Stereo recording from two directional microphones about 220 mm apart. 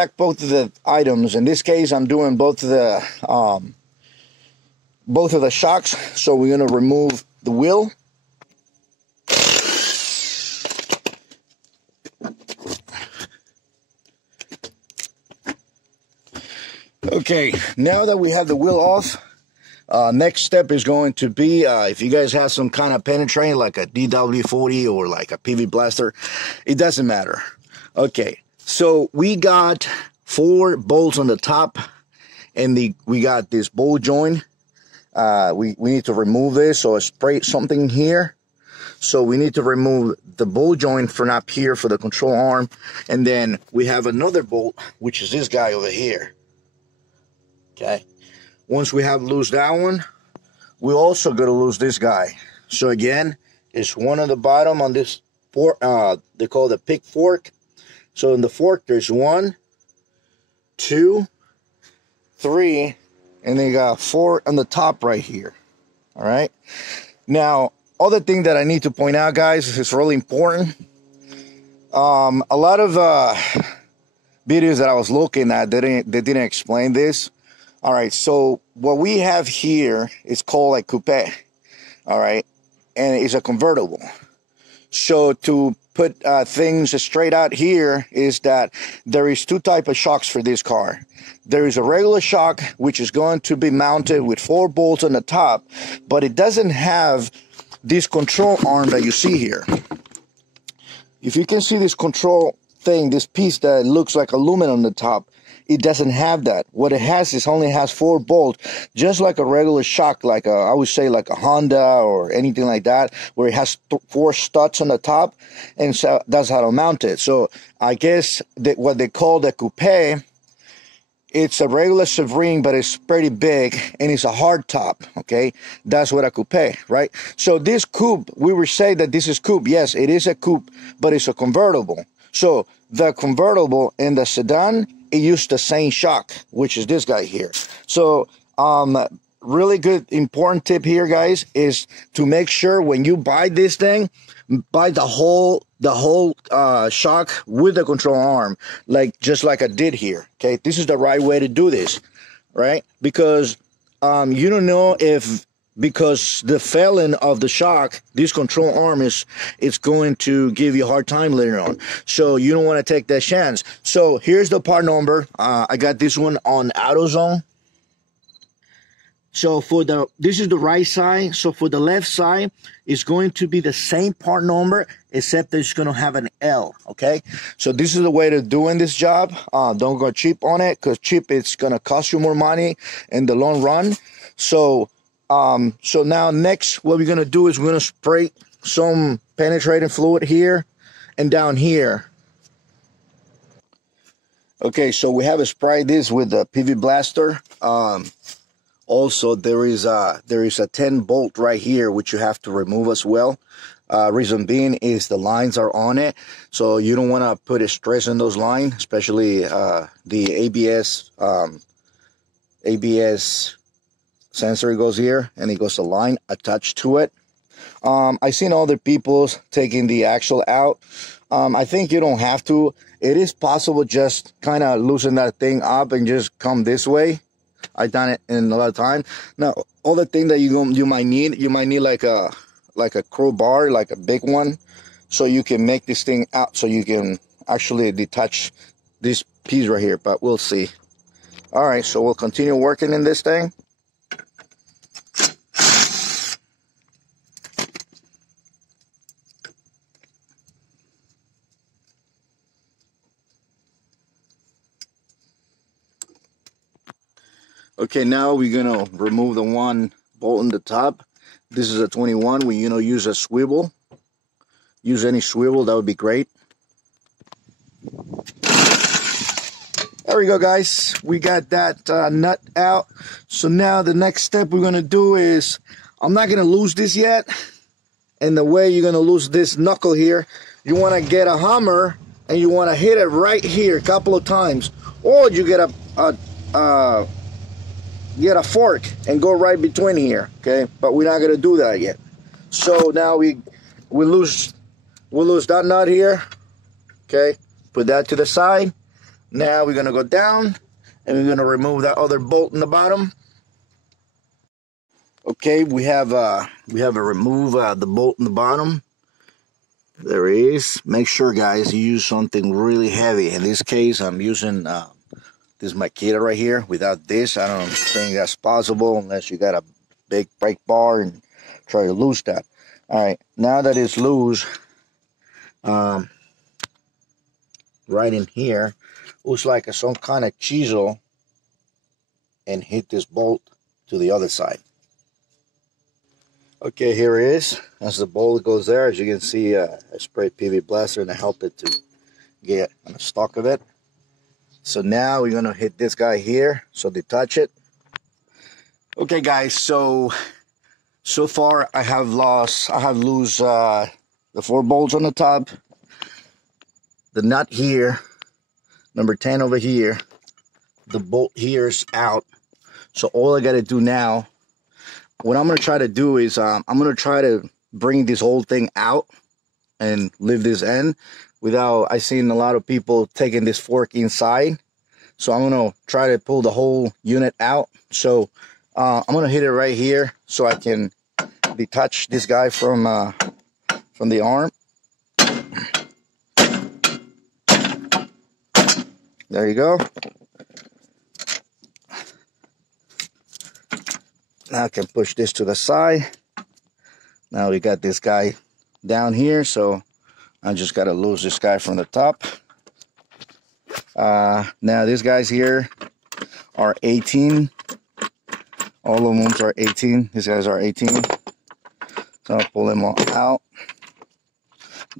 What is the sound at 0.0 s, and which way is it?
Speech, 25° right (ahead or behind).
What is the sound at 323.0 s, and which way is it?
Speech, 25° right (ahead or behind).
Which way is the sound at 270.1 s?
20° right (ahead or behind).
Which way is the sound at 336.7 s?
10° right (ahead or behind).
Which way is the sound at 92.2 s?
30° right (ahead or behind).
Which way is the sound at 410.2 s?
25° right (ahead or behind).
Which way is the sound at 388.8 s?
20° right (ahead or behind).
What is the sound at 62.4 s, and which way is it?
A man's voice, 25° right (ahead or behind).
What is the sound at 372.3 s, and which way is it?
Speech, 35° right (ahead or behind).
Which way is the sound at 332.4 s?
20° right (ahead or behind).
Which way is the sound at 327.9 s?
30° right (ahead or behind).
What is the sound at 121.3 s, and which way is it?
Speech, 25° right (ahead or behind).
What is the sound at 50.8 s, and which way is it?
A man's voice, 25° right (ahead or behind).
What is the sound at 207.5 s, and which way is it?
Speech, 20° right (ahead or behind).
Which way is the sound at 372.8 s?
20° right (ahead or behind).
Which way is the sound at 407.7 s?
20° right (ahead or behind).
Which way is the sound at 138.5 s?
25° right (ahead or behind).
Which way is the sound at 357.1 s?
10° right (ahead or behind).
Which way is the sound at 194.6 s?
20° right (ahead or behind).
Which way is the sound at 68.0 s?
30° right (ahead or behind).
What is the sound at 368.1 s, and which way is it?
Speech, 20° right (ahead or behind).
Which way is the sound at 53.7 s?
30° right (ahead or behind).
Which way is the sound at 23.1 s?
35° right (ahead or behind).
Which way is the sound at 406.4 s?
40° right (ahead or behind).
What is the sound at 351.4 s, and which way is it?
Speech, 50° right (ahead or behind).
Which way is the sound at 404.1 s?
55° right (ahead or behind).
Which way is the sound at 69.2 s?
40° right (ahead or behind).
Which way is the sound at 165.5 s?
35° right (ahead or behind).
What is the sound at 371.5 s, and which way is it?
Speech, 10° right (ahead or behind).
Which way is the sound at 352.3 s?
25° right (ahead or behind).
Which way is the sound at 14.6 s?
30° right (ahead or behind).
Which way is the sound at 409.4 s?
35° right (ahead or behind).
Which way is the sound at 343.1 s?
10° right (ahead or behind).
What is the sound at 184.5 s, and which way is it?
Speech, 35° right (ahead or behind).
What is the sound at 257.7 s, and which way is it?
Speech, 20° right (ahead or behind).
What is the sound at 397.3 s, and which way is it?
Speech, 30° right (ahead or behind).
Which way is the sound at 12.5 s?
30° right (ahead or behind).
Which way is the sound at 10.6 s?
35° right (ahead or behind).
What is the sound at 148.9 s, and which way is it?
Speech, 35° right (ahead or behind).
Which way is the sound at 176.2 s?
35° right (ahead or behind).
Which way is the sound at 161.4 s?
35° right (ahead or behind).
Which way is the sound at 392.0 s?
20° right (ahead or behind).